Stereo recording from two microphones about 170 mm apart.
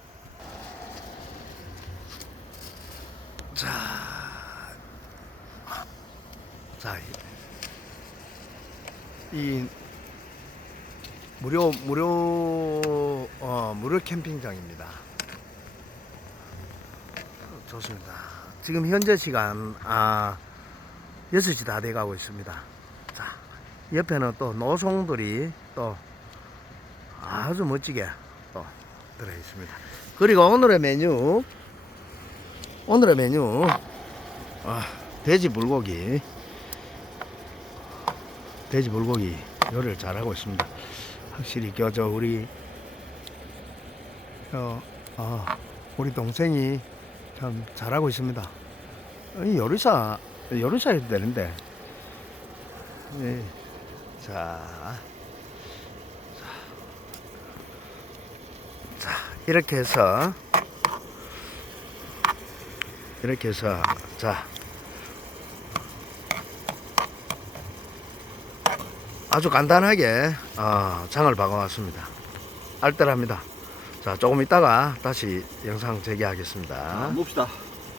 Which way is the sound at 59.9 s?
10° right (ahead or behind).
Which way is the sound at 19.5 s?
20° right (ahead or behind).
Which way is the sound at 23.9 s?
10° right (ahead or behind).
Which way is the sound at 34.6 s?
Centre (ahead or behind).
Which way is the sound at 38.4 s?
5° left (ahead or behind).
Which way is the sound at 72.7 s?
5° right (ahead or behind).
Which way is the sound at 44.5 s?
15° left (ahead or behind).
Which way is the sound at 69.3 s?
5° right (ahead or behind).